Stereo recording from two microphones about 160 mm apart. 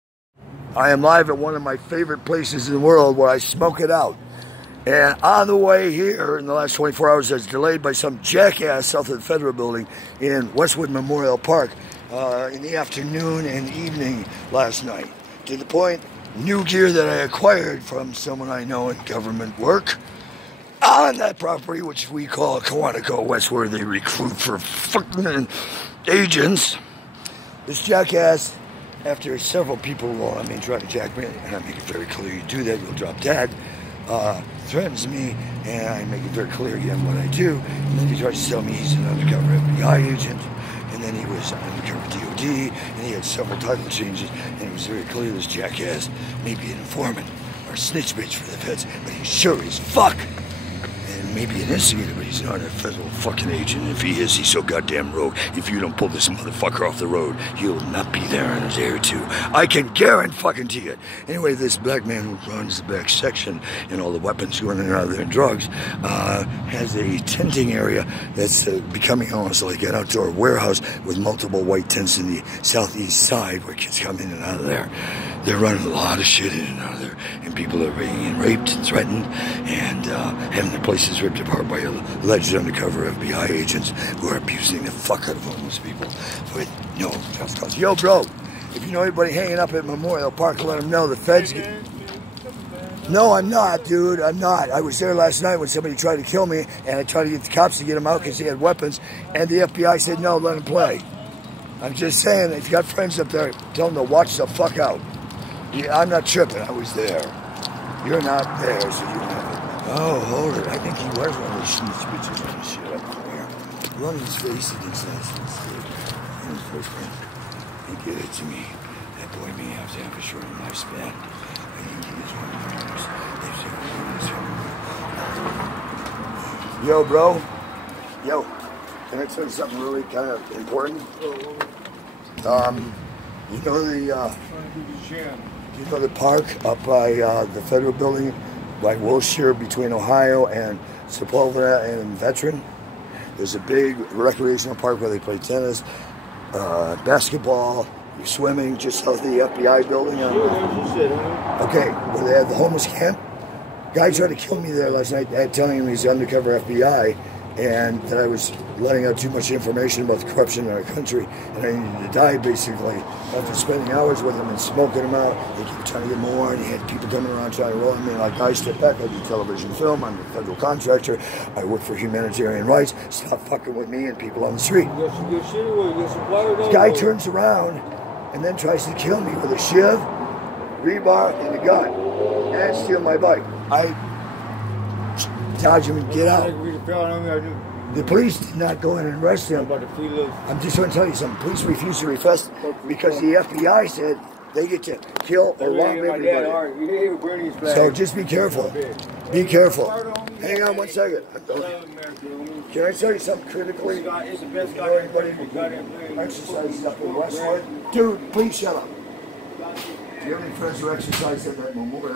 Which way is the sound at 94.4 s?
20° right (ahead or behind).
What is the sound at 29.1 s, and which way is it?
Speech, 10° right (ahead or behind).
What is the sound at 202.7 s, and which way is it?
Speech, 55° right (ahead or behind).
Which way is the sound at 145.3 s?
25° right (ahead or behind).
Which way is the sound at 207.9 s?
45° right (ahead or behind).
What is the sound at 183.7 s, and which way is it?
Speech, 40° right (ahead or behind).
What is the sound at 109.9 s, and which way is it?
Speech, 5° right (ahead or behind).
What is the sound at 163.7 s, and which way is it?
Speech, 55° right (ahead or behind).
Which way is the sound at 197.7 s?
65° right (ahead or behind).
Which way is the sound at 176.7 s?
65° right (ahead or behind).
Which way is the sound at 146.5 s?
10° right (ahead or behind).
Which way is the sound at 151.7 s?
70° right (ahead or behind).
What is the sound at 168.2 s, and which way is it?
Speech, 45° right (ahead or behind).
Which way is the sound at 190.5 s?
80° right.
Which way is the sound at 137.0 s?
60° right (ahead or behind).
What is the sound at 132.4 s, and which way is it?
Speech, 5° right (ahead or behind).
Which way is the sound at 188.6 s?
75° right (ahead or behind).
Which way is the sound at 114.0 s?
30° left (ahead or behind).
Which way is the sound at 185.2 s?
70° right (ahead or behind).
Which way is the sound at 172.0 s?
60° right (ahead or behind).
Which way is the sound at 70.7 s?
20° right (ahead or behind).